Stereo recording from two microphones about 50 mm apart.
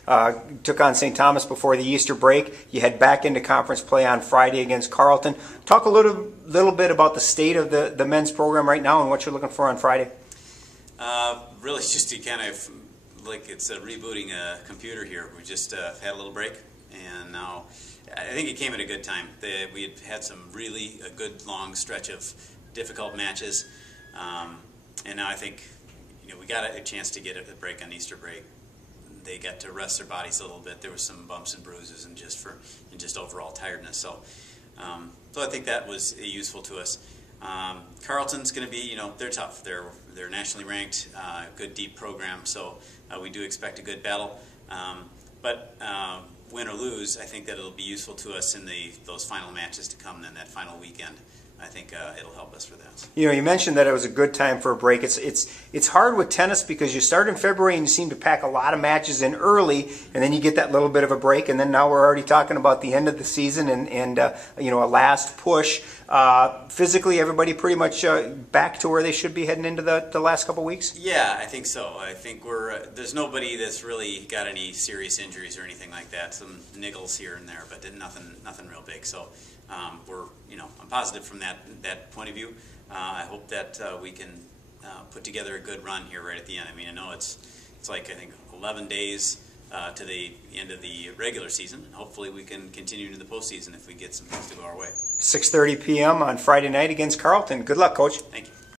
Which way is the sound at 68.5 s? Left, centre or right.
Right.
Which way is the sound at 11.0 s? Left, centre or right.
Centre.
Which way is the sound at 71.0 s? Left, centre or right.
Centre.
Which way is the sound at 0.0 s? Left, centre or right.
Centre.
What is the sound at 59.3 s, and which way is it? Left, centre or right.
Speech, centre.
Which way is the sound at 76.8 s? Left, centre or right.
Centre.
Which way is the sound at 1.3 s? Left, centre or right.
Right.